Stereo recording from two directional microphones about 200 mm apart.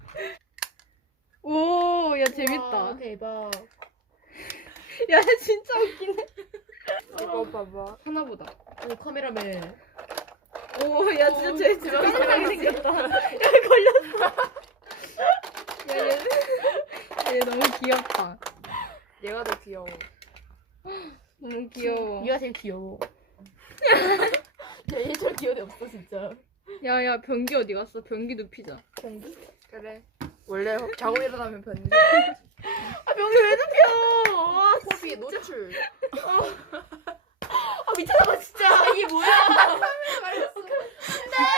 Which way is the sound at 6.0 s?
35° left (ahead or behind).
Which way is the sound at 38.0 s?
30° left (ahead or behind).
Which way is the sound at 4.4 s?
45° left (ahead or behind).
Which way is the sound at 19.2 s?
10° left (ahead or behind).